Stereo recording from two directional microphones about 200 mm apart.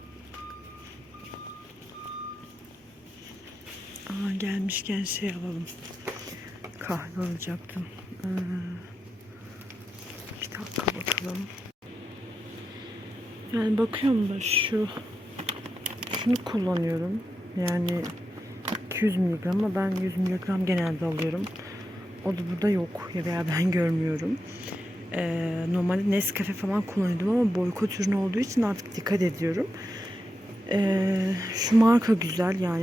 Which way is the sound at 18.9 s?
15° right (ahead or behind).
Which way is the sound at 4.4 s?
10° right (ahead or behind).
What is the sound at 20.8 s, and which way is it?
Speech, centre (ahead or behind).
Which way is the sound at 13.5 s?
20° right (ahead or behind).